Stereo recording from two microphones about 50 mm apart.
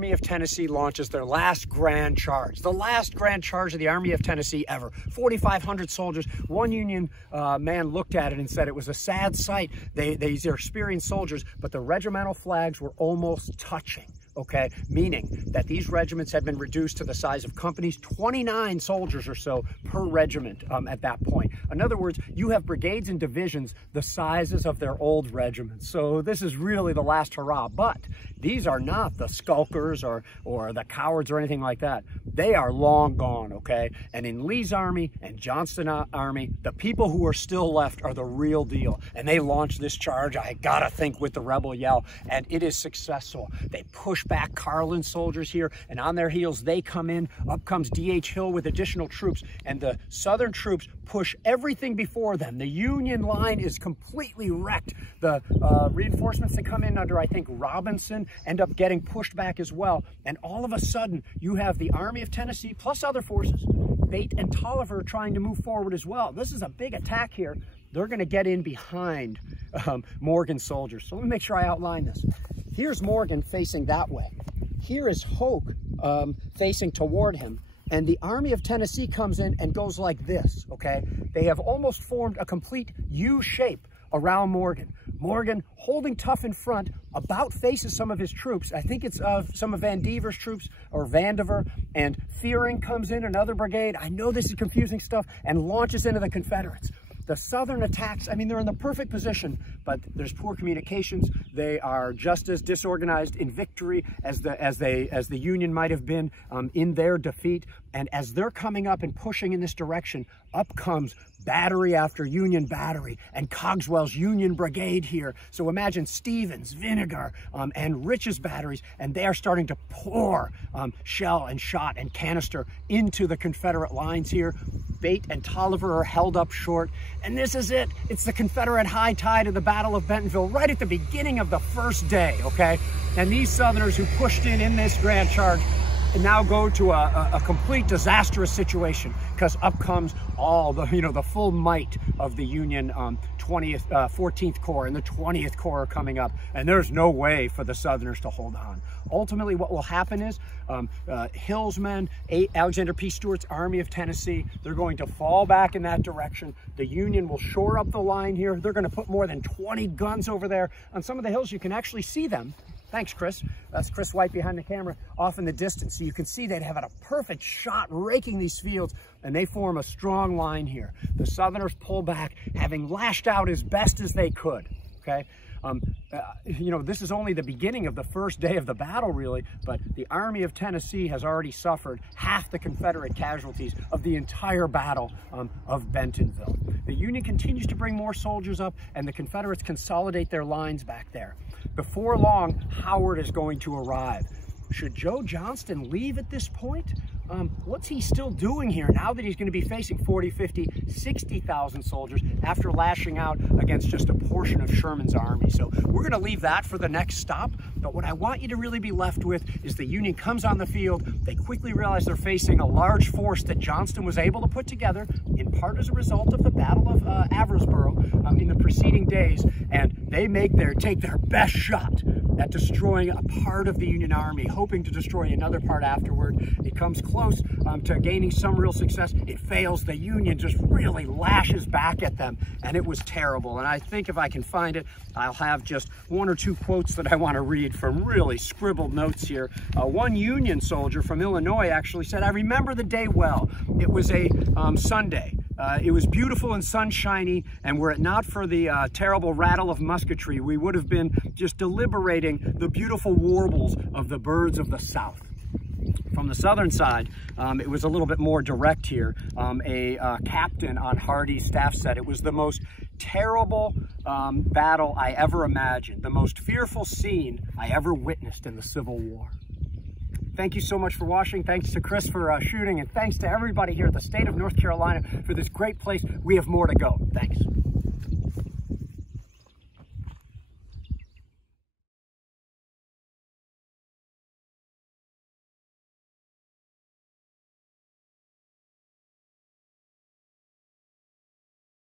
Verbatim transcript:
Army of Tennessee launches their last grand charge, the last grand charge of the Army of Tennessee ever. forty-five hundred soldiers. One Union uh, man looked at it and said it was a sad sight. They, they, they're experienced soldiers, but the regimental flags were almost touching. Okay, meaning that these regiments had been reduced to the size of companies, twenty-nine soldiers or so per regiment um, at that point. In other words, you have brigades and divisions the sizes of their old regiments. So this is really the last hurrah. But these are not the skulkers or, or the cowards or anything like that. They are long gone, okay? And in Lee's army and Johnston's army, the people who are still left are the real deal. And they launched this charge, I gotta think, with the rebel yell, and it is successful. They push back Carlin soldiers here, and on their heels they come in. Up comes D H Hill with additional troops, and the Southern troops push everything before them. The Union line is completely wrecked. The uh, reinforcements that come in under, I think, Robinson end up getting pushed back as well, and all of a sudden you have the Army of Tennessee plus other forces, Bate and Tolliver, trying to move forward as well. This is a big attack here. They're going to get in behind um, Morgan's soldiers. So let me make sure I outline this. Here's Morgan facing that way. Here is Hoke um, facing toward him. And the Army of Tennessee comes in and goes like this, okay? They have almost formed a complete U shape around Morgan. Morgan holding tough in front, about faces some of his troops. I think it's uh, some of Vandever's troops, or Vandever, and Fearing comes in, another brigade. I know this is confusing stuff, and launches into the Confederates. The Southern attacks, I mean, they're in the perfect position, but there's poor communications. They are just as disorganized in victory as the as they as the Union might have been um, in their defeat. And as they're coming up and pushing in this direction, up comes battery after Union battery and Cogswell's Union brigade here. So imagine Stevens, Vinegar, um, and Rich's batteries, and they are starting to pour um, shell and shot and canister into the Confederate lines here. Bate and Tolliver are held up short, and this is it. It's the Confederate high tide of the Battle of Bentonville right at the beginning of the first day, okay? And these Southerners who pushed in in this grand charge and now go to a, a, a complete disastrous situation, because up comes all the, you know, the full might of the Union um, twentieth, uh, fourteenth Corps and the twentieth Corps are coming up, and there's no way for the Southerners to hold on. Ultimately, what will happen is um, uh, Hill's men, Alexander P. Stewart's Army of Tennessee, they're going to fall back in that direction. The Union will shore up the line here. They're going to put more than twenty guns over there. On some of the hills, you can actually see them. Thanks, Chris. That's Chris White behind the camera off in the distance. So you can see they'd have a perfect shot raking these fields, and they form a strong line here. The Southerners pull back, having lashed out as best as they could, okay? Um, uh, you know, this is only the beginning of the first day of the battle, really, but the Army of Tennessee has already suffered half the Confederate casualties of the entire battle um, of Bentonville. The Union continues to bring more soldiers up, and the Confederates consolidate their lines back there. Before long, Howard is going to arrive. Should Joe Johnston leave at this point? Um, what's he still doing here now that he's going to be facing forty, fifty, sixty thousand soldiers after lashing out against just a portion of Sherman's army? So we're going to leave that for the next stop. But what I want you to really be left with is the Union comes on the field. They quickly realize they're facing a large force that Johnston was able to put together, in part as a result of the Battle of uh, Averasboro um, in the preceding days. And they make their take their best shot at destroying a part of the Union Army, hoping to destroy another part afterward. It comes close um, to gaining some real success. It fails. The Union just really lashes back at them, and it was terrible. And I think if I can find it, I'll have just one or two quotes that I want to read from really scribbled notes here. Uh, one Union soldier from Illinois actually said, "I remember the day well. It was a um, Sunday. Uh, it was beautiful and sunshiny, and were it not for the uh, terrible rattle of musketry, we would have been just deliberating the beautiful warbles of the birds of the South." From the Southern side, um, it was a little bit more direct here. Um, a uh, captain on Hardee's staff said, "It was the most terrible um, battle I ever imagined, the most fearful scene I ever witnessed in the Civil War." Thank you so much for watching. Thanks to Chris for uh, shooting, and thanks to everybody here at the state of North Carolina for this great place. We have more to go. Thanks.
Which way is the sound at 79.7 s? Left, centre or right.
Left.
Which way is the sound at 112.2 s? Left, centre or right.
Left.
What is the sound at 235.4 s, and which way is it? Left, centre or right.
Speech, left.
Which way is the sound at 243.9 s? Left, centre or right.
Centre.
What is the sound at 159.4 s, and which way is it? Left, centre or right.
Speech, left.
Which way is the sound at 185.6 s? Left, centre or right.
Left.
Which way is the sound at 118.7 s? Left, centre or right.
Left.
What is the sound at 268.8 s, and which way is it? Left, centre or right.
Speech, left.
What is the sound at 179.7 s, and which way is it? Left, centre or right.
Speech, left.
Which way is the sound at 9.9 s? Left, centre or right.
Centre.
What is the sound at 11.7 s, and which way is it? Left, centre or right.
Speech, left.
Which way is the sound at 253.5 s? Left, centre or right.
Left.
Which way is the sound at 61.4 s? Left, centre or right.
Left.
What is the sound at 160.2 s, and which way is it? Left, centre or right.
Speech, centre.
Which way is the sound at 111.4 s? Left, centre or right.
Left.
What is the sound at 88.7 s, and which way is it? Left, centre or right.
Speech, left.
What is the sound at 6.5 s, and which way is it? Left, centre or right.
Speech, left.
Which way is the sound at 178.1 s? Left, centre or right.
Left.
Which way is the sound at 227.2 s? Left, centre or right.
Left.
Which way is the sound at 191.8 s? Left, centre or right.
Left.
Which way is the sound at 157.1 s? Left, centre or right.
Left.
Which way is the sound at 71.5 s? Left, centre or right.
Left.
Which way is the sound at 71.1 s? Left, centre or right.
Left.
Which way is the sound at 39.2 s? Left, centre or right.
Centre.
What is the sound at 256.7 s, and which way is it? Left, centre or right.
Speech, centre.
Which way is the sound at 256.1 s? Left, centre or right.
Left.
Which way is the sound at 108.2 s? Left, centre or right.
Centre.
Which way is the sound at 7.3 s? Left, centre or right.
Centre.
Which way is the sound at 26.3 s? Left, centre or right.
Left.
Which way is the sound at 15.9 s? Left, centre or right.
Centre.